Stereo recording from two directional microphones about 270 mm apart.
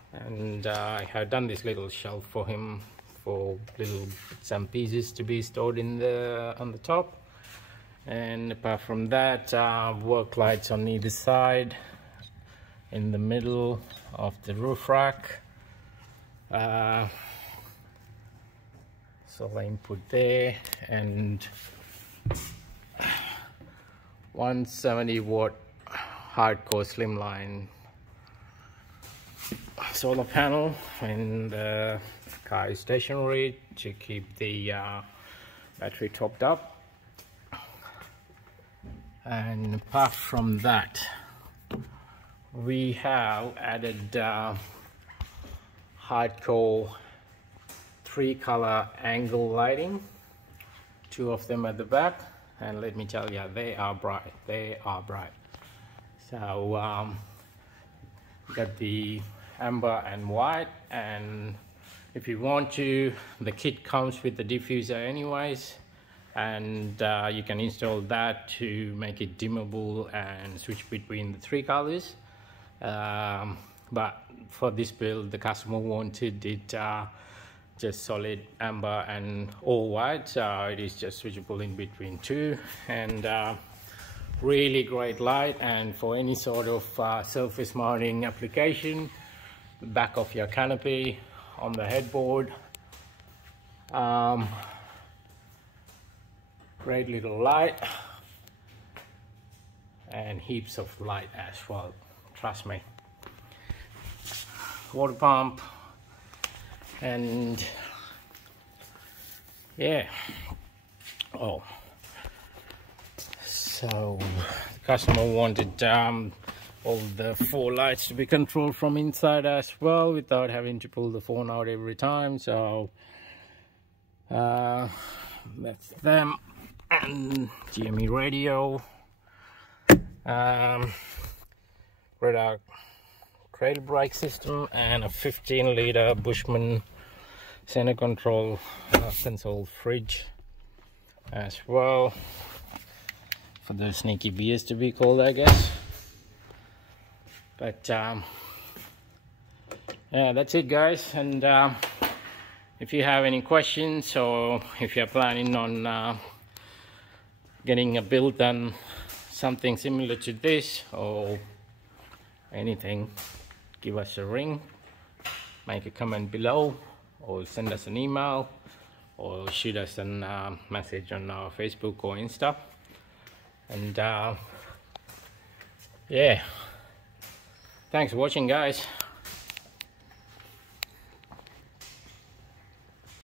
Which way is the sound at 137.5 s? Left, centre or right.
Centre.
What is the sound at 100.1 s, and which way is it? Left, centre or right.
Speech, centre.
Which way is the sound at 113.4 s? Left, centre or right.
Centre.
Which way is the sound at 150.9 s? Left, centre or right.
Left.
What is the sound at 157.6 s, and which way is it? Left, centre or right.
Speech, centre.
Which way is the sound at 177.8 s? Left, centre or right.
Centre.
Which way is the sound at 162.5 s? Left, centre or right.
Centre.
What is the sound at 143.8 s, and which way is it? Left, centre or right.
Speech, left.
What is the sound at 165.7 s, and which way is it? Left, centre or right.
Speech, centre.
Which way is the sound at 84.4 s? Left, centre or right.
Centre.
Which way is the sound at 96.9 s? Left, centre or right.
Centre.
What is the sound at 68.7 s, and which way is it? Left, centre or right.
Speech, centre.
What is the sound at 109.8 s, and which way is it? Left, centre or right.
Speech, centre.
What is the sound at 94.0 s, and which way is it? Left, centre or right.
Speech, centre.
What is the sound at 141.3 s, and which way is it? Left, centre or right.
Speech, centre.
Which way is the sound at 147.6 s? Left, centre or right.
Centre.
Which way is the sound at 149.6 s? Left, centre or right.
Left.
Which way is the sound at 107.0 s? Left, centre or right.
Centre.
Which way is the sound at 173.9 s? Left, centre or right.
Centre.